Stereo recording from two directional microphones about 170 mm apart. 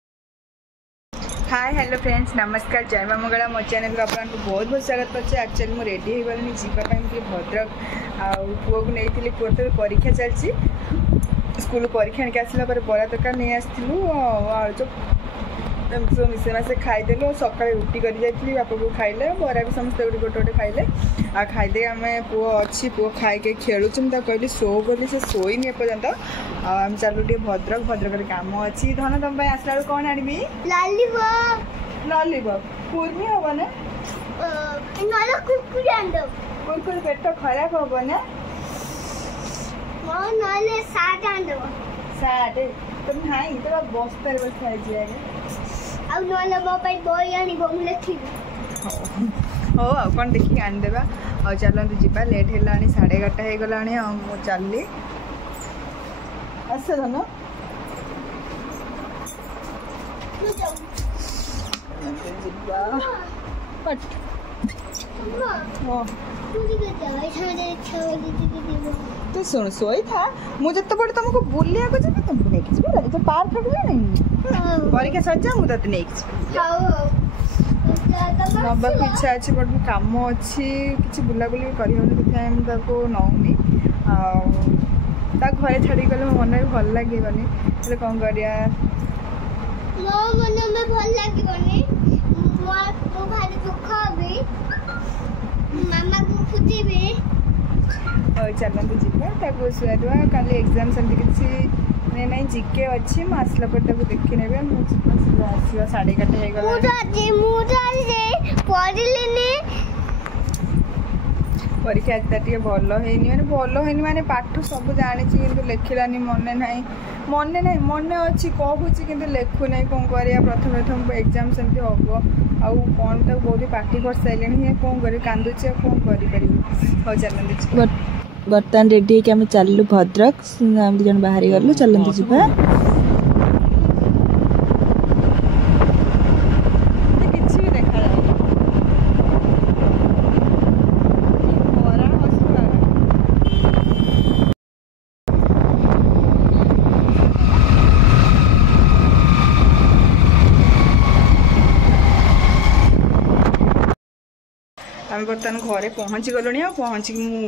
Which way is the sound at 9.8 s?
15° left (ahead or behind).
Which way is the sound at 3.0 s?
25° left (ahead or behind).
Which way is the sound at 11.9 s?
10° left (ahead or behind).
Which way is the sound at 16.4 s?
10° left (ahead or behind).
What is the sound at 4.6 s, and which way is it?
Speech, 10° left (ahead or behind).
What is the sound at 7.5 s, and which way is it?
Speech, 15° left (ahead or behind).